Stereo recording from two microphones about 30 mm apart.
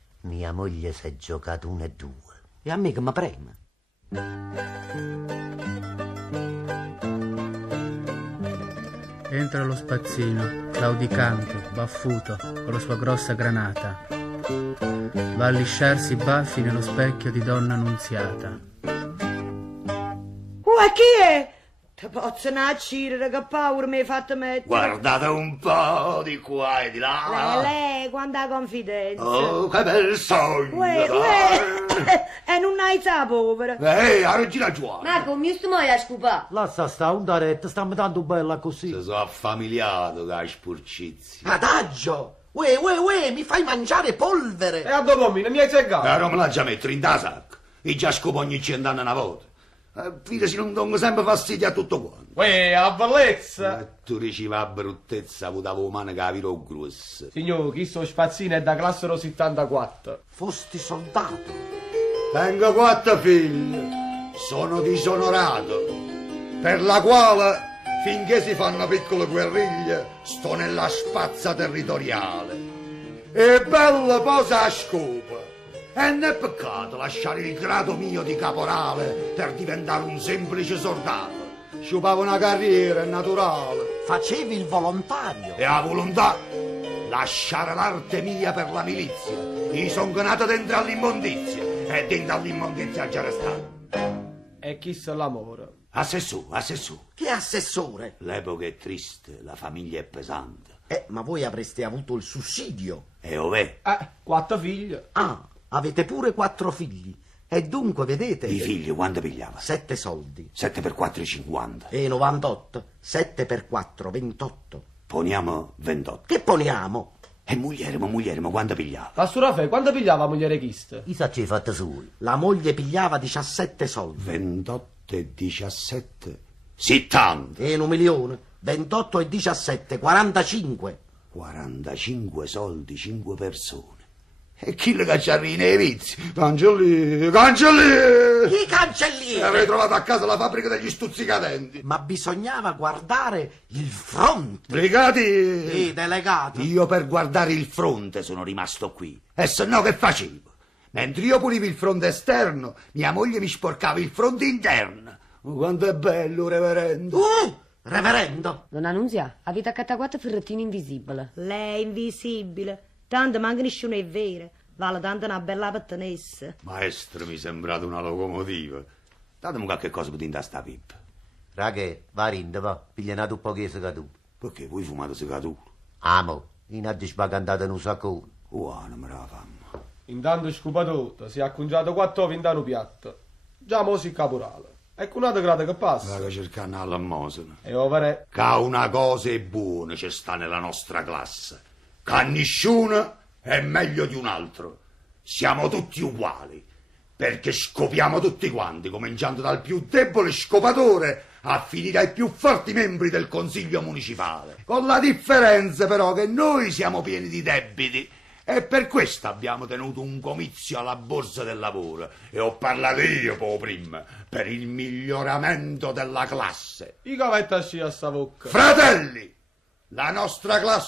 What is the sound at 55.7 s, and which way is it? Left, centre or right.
Speech, centre.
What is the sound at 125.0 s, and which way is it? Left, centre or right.
Speech, right.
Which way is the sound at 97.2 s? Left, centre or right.
Centre.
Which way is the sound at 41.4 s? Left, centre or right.
Centre.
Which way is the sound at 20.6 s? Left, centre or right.
Right.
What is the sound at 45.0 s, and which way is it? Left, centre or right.
Speech, right.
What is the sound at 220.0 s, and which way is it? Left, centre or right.
A man's voice, centre.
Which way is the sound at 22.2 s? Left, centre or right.
Centre.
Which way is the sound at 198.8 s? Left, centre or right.
Right.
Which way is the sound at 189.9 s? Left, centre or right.
Centre.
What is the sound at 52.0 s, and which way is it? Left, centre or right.
Speech, centre.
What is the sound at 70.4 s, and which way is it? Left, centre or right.
A man's voice, centre.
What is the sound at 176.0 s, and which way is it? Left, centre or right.
Speech, centre.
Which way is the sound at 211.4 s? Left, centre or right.
Centre.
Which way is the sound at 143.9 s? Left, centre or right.
Centre.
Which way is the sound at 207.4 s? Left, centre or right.
Centre.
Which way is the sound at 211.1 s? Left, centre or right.
Centre.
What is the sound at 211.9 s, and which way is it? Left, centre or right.
A man's voice, centre.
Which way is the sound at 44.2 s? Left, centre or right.
Right.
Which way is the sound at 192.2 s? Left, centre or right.
Centre.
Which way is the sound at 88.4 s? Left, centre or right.
Centre.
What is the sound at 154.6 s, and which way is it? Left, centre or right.
A man's voice, centre.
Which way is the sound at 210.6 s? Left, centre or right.
Centre.